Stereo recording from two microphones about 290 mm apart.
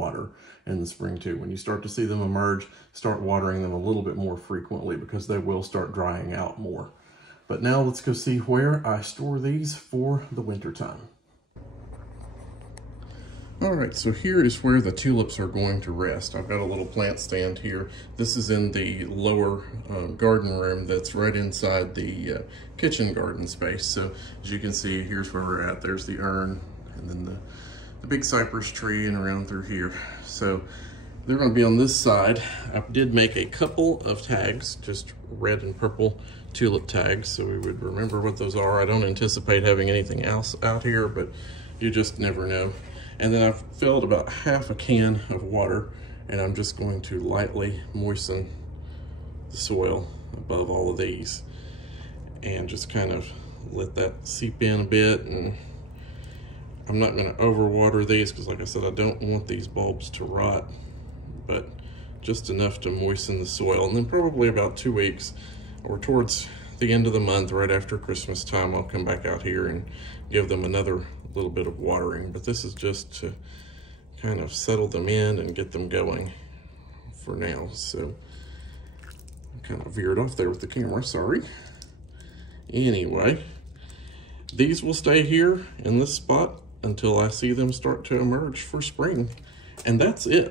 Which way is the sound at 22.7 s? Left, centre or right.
Centre.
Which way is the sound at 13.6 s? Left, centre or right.
Centre.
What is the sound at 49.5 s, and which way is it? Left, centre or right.
Speech, centre.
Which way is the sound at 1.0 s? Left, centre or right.
Centre.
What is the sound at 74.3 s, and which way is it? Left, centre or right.
Speech, centre.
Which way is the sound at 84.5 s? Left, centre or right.
Centre.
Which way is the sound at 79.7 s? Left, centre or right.
Centre.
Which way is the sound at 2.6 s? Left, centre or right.
Centre.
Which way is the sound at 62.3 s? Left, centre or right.
Right.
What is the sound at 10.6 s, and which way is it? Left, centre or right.
Speech, centre.